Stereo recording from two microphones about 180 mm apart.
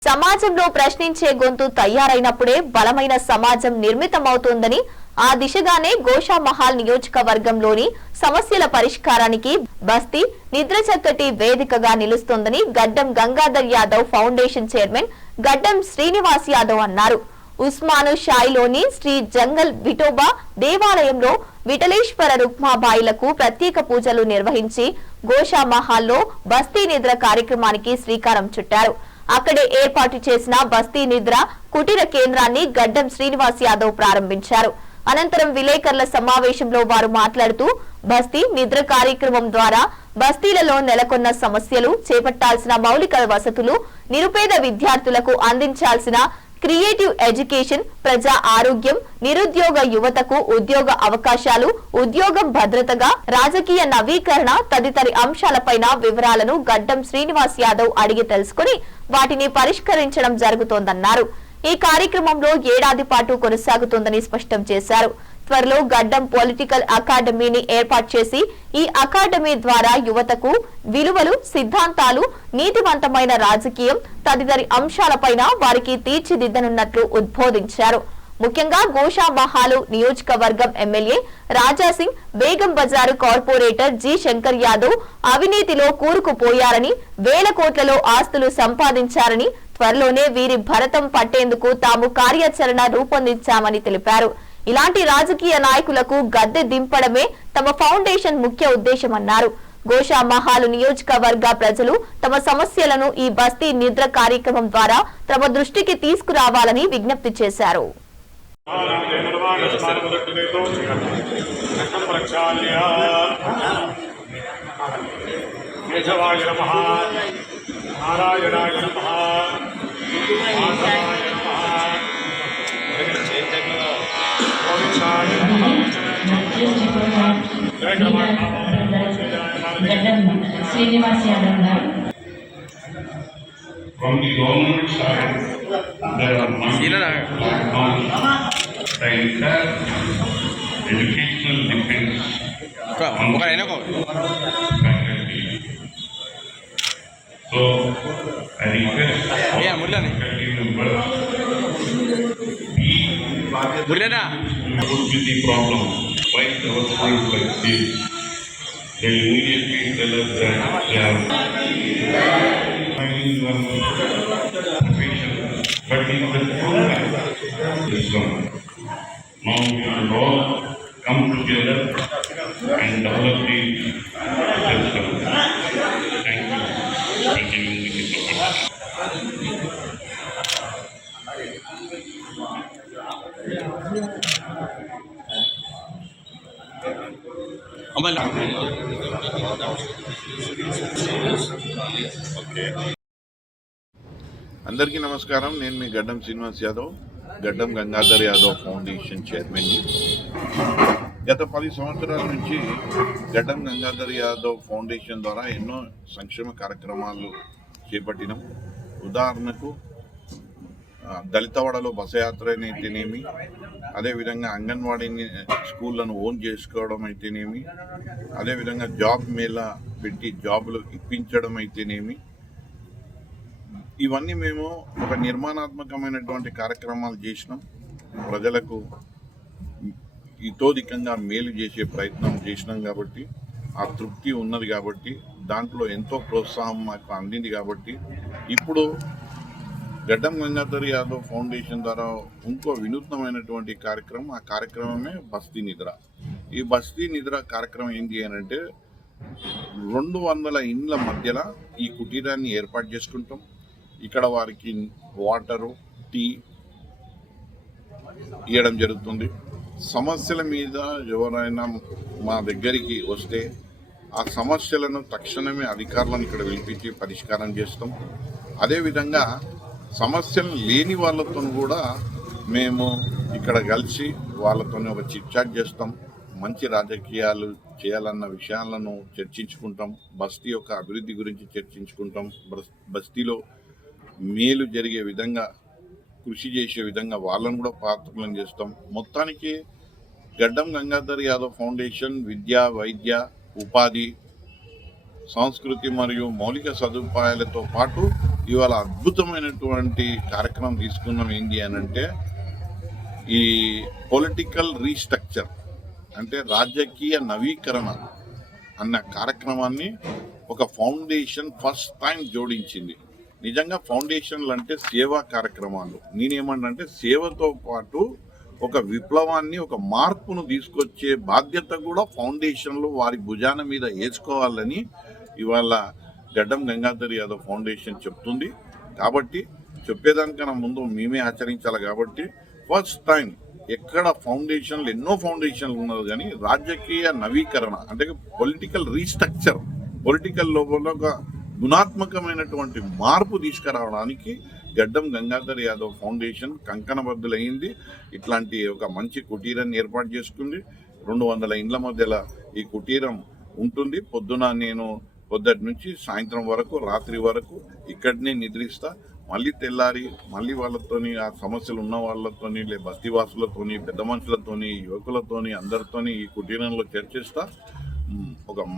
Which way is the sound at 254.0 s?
5° right (ahead or behind).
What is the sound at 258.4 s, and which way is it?
Speech, 5° right (ahead or behind).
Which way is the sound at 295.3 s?
5° right (ahead or behind).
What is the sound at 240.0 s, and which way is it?
A man's voice, 5° right (ahead or behind).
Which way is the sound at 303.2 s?
5° right (ahead or behind).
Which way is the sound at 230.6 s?
5° right (ahead or behind).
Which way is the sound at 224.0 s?
5° right (ahead or behind).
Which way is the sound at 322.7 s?
Centre (ahead or behind).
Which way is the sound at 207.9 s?
5° right (ahead or behind).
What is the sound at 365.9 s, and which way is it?
Speech, 5° right (ahead or behind).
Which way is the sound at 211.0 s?
5° right (ahead or behind).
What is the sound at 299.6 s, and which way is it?
Speech, 5° right (ahead or behind).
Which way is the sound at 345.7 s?
5° right (ahead or behind).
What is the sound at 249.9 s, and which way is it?
A man's voice, 5° right (ahead or behind).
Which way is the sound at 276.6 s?
5° right (ahead or behind).